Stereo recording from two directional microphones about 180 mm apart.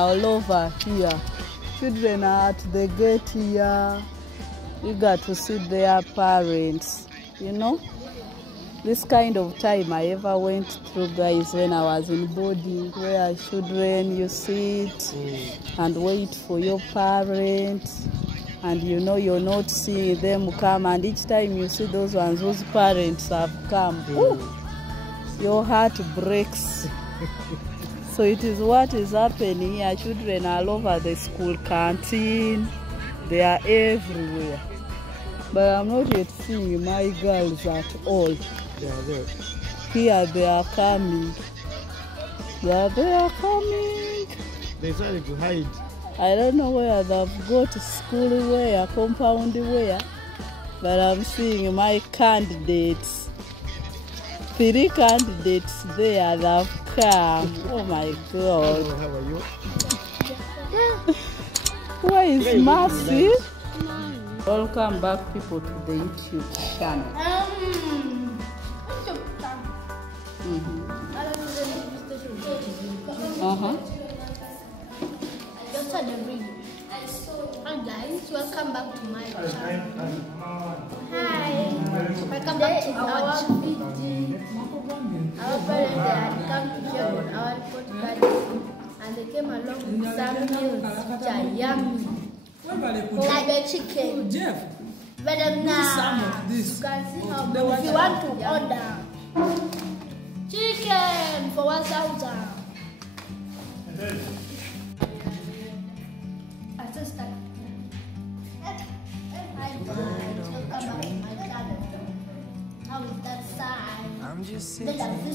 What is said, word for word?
All over here. Children are at the gate here. You got to see their parents, you know. This kind of time I ever went through, guys, when I was in boarding, where children, you sit mm. and wait for your parents, and you know you're not seeing them come, and each time you see those ones whose parents have come, mm. ooh, your heart breaks. So it is what is happening here. Children are all over the school canteen. They are everywhere. But I'm not yet seeing my girls at all. They are there. Here they are coming. They are, they are coming. They started to hide. I don't know where they've got school where, compound where. But I'm seeing my candidates. Three candidates there that have come. Oh my God. Oh, how are you? Where is Mercy? Welcome back, people, to the YouTube channel. Um, mm-hmm. Uh-huh. Hi guys, welcome back to my channel. Hi. Welcome back to our video. Our parents had come to share on our podcast, and they came along with some meals which are yummy. Like the chicken. Jeff. But now, you can see how if you want to order chicken for one thousand. I just start. I'm just sitting.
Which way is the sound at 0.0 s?
30° left (ahead or behind).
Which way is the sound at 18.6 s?
15° left (ahead or behind).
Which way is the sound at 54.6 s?
30° left (ahead or behind).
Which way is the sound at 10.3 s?
15° left (ahead or behind).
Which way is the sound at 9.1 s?
15° left (ahead or behind).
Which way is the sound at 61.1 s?
25° left (ahead or behind).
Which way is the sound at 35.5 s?
25° left (ahead or behind).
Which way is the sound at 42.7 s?
25° left (ahead or behind).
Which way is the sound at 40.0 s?
40° left (ahead or behind).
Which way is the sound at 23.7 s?
15° left (ahead or behind).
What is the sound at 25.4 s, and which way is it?
Music, 15° left (ahead or behind).